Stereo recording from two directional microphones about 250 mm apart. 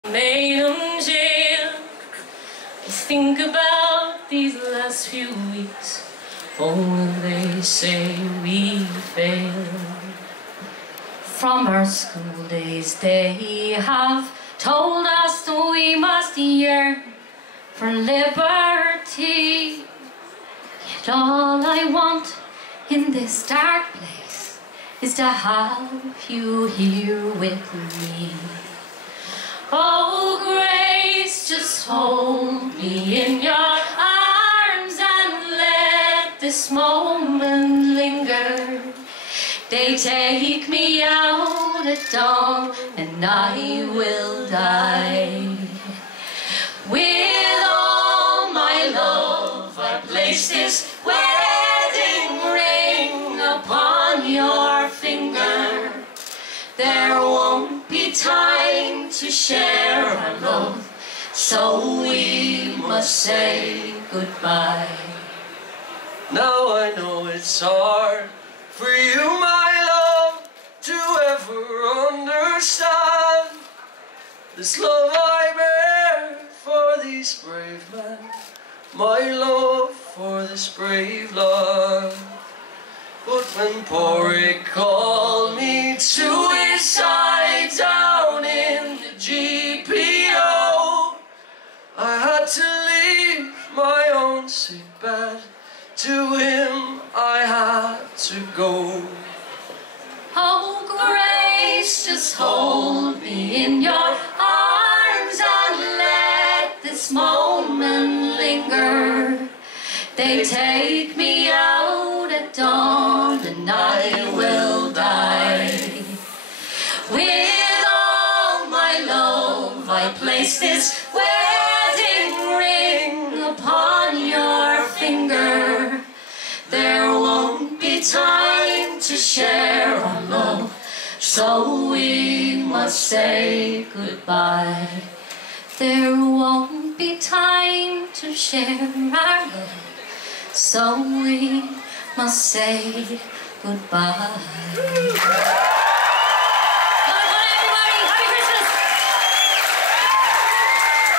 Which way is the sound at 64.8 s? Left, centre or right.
Centre.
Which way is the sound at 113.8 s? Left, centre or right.
Centre.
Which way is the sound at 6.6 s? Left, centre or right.
Right.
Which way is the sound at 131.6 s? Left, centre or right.
Right.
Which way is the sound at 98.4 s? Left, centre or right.
Centre.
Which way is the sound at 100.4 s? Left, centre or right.
Centre.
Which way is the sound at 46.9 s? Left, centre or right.
Centre.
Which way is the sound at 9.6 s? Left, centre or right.
Centre.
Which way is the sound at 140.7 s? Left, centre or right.
Centre.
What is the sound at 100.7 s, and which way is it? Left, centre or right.
Music, right.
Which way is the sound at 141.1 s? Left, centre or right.
Centre.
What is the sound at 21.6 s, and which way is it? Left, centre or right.
Female singing, centre.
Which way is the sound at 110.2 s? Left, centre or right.
Centre.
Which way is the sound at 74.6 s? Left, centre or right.
Centre.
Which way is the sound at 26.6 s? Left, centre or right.
Centre.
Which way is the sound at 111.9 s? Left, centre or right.
Right.